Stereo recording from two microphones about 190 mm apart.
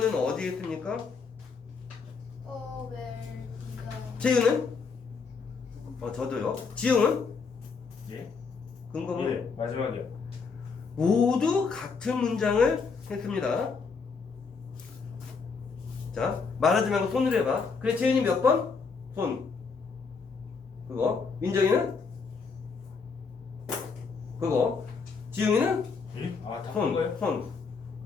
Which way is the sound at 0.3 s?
5° left (ahead or behind).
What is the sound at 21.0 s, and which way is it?
A man's voice, 15° right (ahead or behind).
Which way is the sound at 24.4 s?
15° right (ahead or behind).